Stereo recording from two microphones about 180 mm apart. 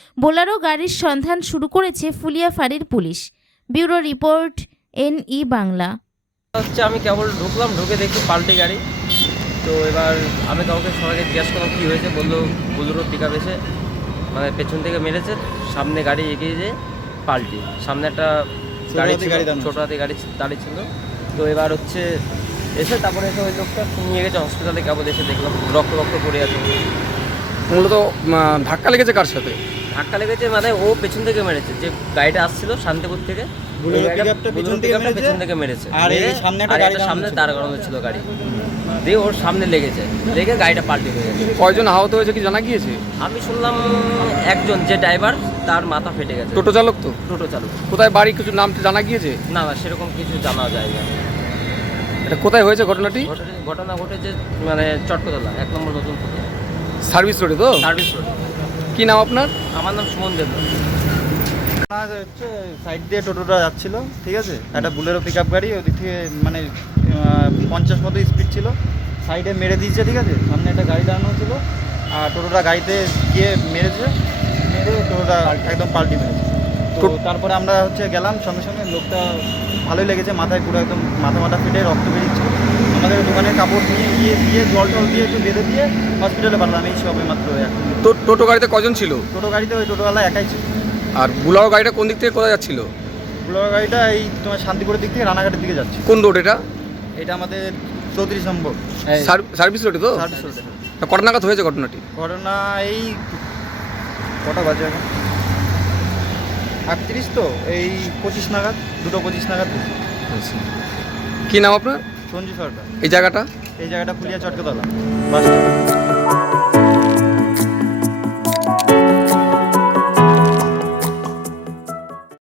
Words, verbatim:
Bolero গাড়ির সন্ধান শুরু করেছে ফুলিয়া ফাঁড়ির police. Bureau report, N E Bangla. হচ্ছে আমি কেবল ঢুকলাম, ঢুকে দেখি পাল্টি গাড়ি। তো এবার আমি কাউকে সবাইকে জিজ্ঞাসা করলাম কী হয়েছে, বললো বোলেরো পিকআপ এসে মানে পেছন থেকে মেরেছে, সামনে গাড়ি এগিয়ে যেয়ে পাল্টি, সামনে একটা গাড়ি ছোটো হাতি গাড়ি দাঁড়িয়ে ছিল। তো এবার হচ্ছে এসে তারপরে এসে ওই লোকটা নিয়ে গেছে হসপিটালে, কেবল এসে দেখলাম রক্ত রক্ত পড়ে আছে। মূলত ধাক্কা লেগেছে কার সাথে? ধাক্কা লেগেছে মানে ও পেছন থেকে মেরেছে, যে গাড়িটা আসছিল শান্তিপুর থেকে পেছন থেকে মেরেছে, আর সামনে দাঁড় করানো ছিল গাড়ি, দিয়ে ওর সামনে লেগেছে, লেগে গাড়িটা পাল্টি হয়ে গেছে। কয়জন আহত হয়েছে কি জানা গিয়েছে? আমি শুনলাম একজন, যে ড্রাইভার, তার মাথা ফেটে গেছে। টোটো চালক? তো টোটো চালক। কোথায় বাড়ি কিছু নাম জানা গিয়েছে? না না, সেরকম কিছু জানা যায় না। এটা কোথায় হয়েছে ঘটনাটি? ঘটনা ঘটেছে মানে চটকতলা এক নম্বর নতুন সার্ভিস রোডে। তো সার্ভিস রোডে। কি নাম আপনার? আমার নাম সুমন দেব। হচ্ছে সাইড দিয়ে টোটোটা যাচ্ছিল, ঠিক আছে, একটা বুলেরো পিক আপ গাড়ি, ওদিক থেকে মানে পঞ্চাশ মতো স্পিড ছিল, সাইডে মেরে দিয়েছে, ঠিক আছে, সামনে একটা গাড়ি দাঁড়ানো ছিল, আর টোটোটা গাড়িতে গিয়ে মেরেছে, মেরে টোটোটা একদম পাল্টি মেরেছে। তো তারপরে আমরা হচ্ছে গেলাম, সঙ্গে সঙ্গে লোকটা ভালোই লেগেছে, মাথায় পুরো একদম মাথা মাথা ফেটে রক্ত বেরিয়েছিল। আমাদের দোকানের কাপড় নিয়ে গিয়ে দিয়ে জল টল দিয়ে একটু বেঁধে দিয়ে হসপিটালে পাঠালাম, এই সবে মাত্র। এখন তো টোটো গাড়িতে কজন ছিল? টোটো গাড়িতে ওই টোটোওয়ালা একাই ছিল। আর বুলেরো গাড়িটা কোন দিক থেকে কোথায় যাচ্ছিল? বুলেরো গাড়িটা এই তোমার শান্তিপুরের দিক থেকে রানাঘাটের দিকে যাচ্ছে। কোন রোড এটা? এটা আমাদের চৌত্রিশ নম্বর সার্ভিস রোডে। তো সার্ভিস রোডে। কটা নাগাদ হয়েছে ঘটনাটি? ঘটনা এই কটা বাজে এখন? আটত্রিশ, তো এই পঁচিশ নাগাদ, দুটো পঁচিশ নাগাদ। কি নাম আপনার? সঞ্জু সরকার। এই জায়গাটা? এই জায়গাটা ফুলিয়া চটকতলা বাস স্ট্যান্ড।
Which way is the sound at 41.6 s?
5° right (ahead or behind).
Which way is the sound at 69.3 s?
5° left (ahead or behind).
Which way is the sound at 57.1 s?
5° right (ahead or behind).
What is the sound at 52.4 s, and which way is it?
Speech, 5° right (ahead or behind).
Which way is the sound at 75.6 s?
5° left (ahead or behind).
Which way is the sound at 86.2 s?
10° left (ahead or behind).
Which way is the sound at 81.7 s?
5° left (ahead or behind).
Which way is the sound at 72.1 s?
5° left (ahead or behind).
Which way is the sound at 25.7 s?
5° left (ahead or behind).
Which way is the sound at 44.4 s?
Centre (ahead or behind).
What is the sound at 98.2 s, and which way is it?
A man's voice, centre (ahead or behind).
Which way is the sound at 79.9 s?
10° left (ahead or behind).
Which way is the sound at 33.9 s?
40° left (ahead or behind).